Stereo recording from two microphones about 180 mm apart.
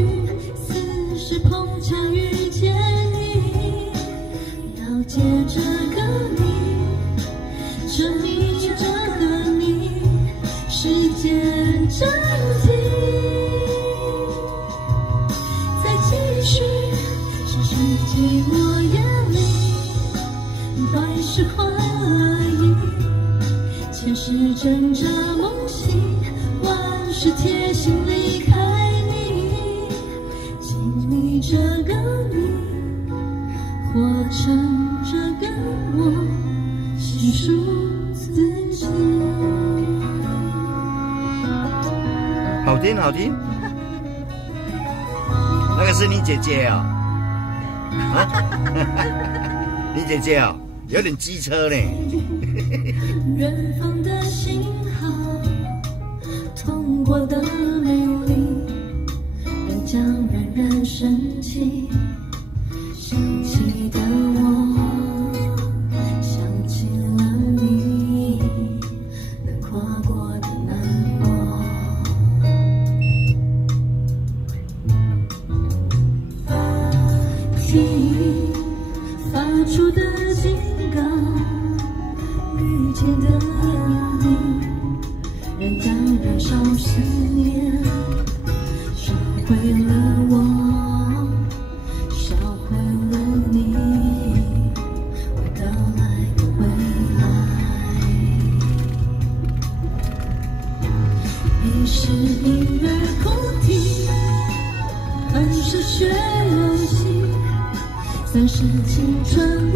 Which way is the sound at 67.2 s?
30° right (ahead or behind).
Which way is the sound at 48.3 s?
15° right (ahead or behind).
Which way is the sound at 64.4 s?
30° right (ahead or behind).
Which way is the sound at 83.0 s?
30° right (ahead or behind).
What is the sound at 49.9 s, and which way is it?
Speech, 65° right (ahead or behind).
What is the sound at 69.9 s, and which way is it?
Music, 30° right (ahead or behind).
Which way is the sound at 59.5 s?
30° right (ahead or behind).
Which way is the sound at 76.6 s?
30° right (ahead or behind).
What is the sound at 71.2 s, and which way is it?
Music, 30° right (ahead or behind).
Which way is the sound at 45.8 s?
65° right (ahead or behind).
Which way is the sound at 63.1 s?
30° right (ahead or behind).